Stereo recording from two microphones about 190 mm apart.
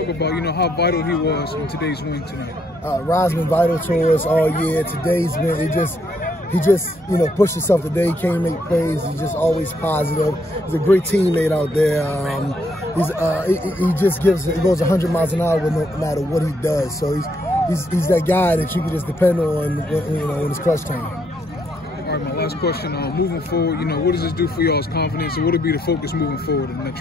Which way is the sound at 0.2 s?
60° left (ahead or behind).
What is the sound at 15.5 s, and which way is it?
Speech, 5° right (ahead or behind).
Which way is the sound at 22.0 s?
55° left (ahead or behind).